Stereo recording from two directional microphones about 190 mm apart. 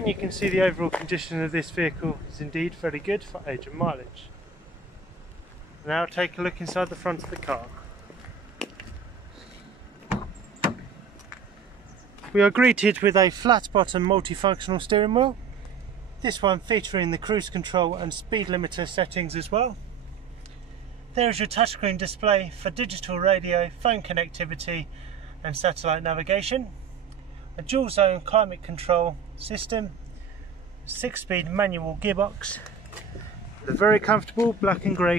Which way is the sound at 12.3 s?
5° right (ahead or behind).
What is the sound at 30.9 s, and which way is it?
Speech, 10° right (ahead or behind).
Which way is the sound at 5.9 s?
Centre (ahead or behind).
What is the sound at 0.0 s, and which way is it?
Speech, centre (ahead or behind).